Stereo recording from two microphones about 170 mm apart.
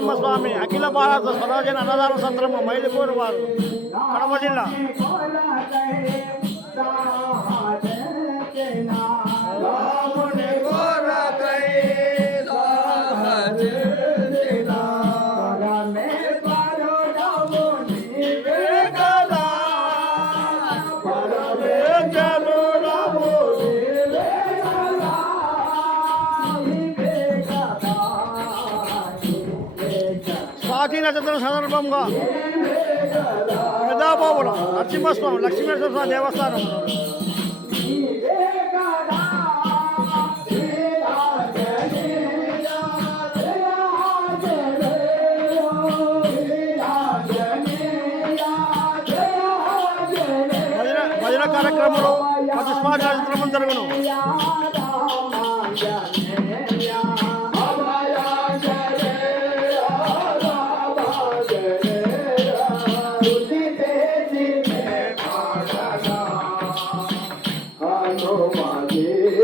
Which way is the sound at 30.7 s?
5° left (ahead or behind).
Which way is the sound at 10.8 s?
Centre (ahead or behind).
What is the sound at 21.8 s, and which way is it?
Music, centre (ahead or behind).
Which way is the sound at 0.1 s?
5° left (ahead or behind).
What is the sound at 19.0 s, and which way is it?
Music, centre (ahead or behind).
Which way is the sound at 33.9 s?
Centre (ahead or behind).